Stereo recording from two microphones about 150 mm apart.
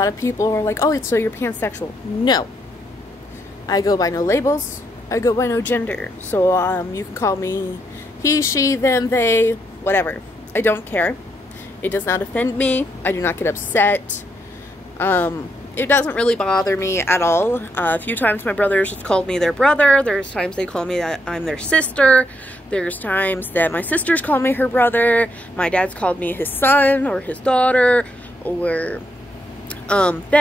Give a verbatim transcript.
A lot of people are like, oh, so you're pansexual. No. I go by no labels. I go by no gender. So um, you can call me he, she, them, they, whatever. I don't care. It does not offend me. I do not get upset. Um, it doesn't really bother me at all. Uh, a few times my brothers have called me their brother. There's times they call me that I'm their sister. There's times that my sisters call me her brother. My dad's called me his son or his daughter or um,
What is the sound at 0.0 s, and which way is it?
A woman's voice, 20° left (ahead or behind).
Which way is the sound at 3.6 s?
25° left (ahead or behind).